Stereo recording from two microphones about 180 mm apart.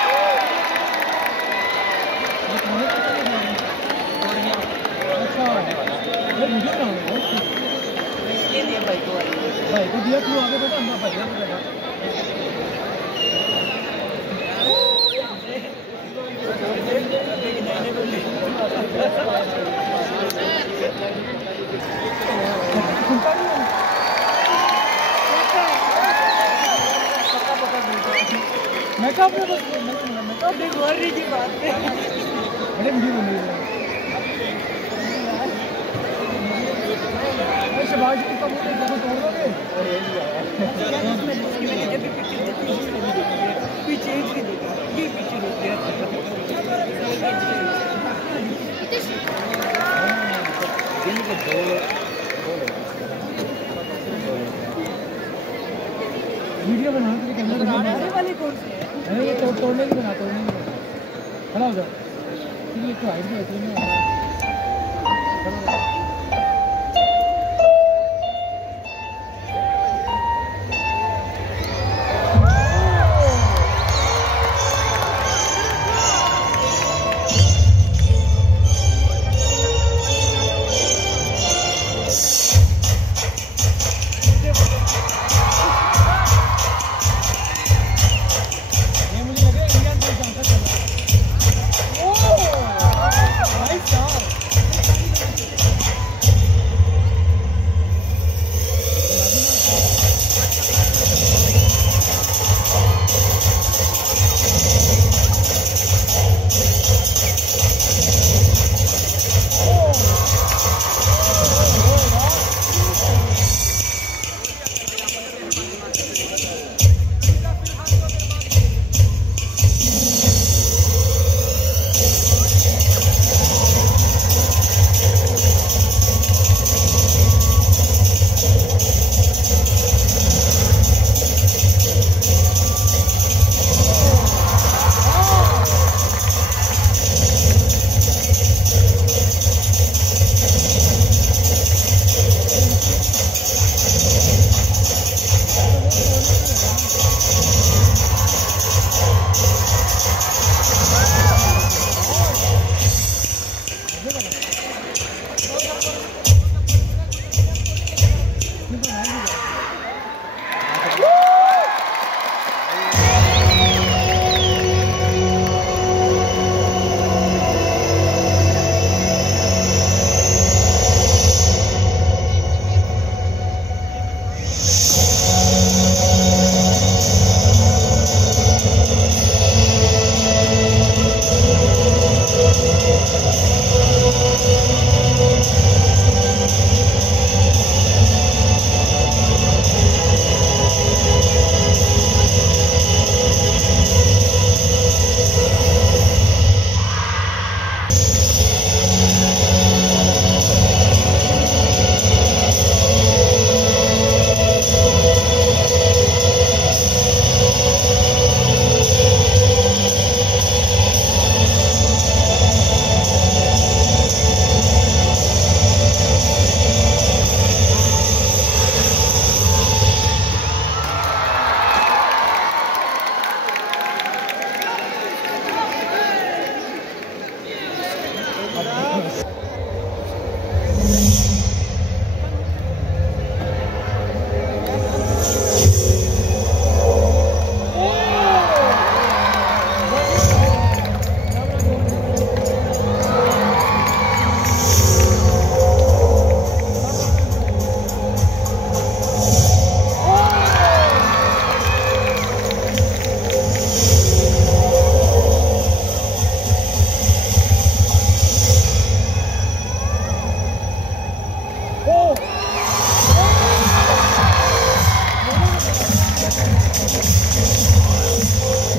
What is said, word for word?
भाई को दिया तू आगे बेटा अम्मा भाई बेटा मेकअप में बस मेकअप देख और रही की बात है बड़े वीडियो बन रही है ऐसे बाजू का मुंह देखो तोड़ दोगे मैंने जब भी पिक्चर देखी पीछे ही देखा ये पिक्चर होती है दिन के दो वीडियो बनाने के लिए कैमरा बनाने वाली कौन सी है अरे ये तोड़ तोड़ने की बनाता हूं नहीं खड़ा हो जाओ ये तो हाइट में इतनी है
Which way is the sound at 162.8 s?
10° right (ahead or behind).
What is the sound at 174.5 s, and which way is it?
Music, 15° right (ahead or behind).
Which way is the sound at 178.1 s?
20° right (ahead or behind).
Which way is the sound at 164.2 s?
25° right (ahead or behind).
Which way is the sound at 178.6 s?
5° right (ahead or behind).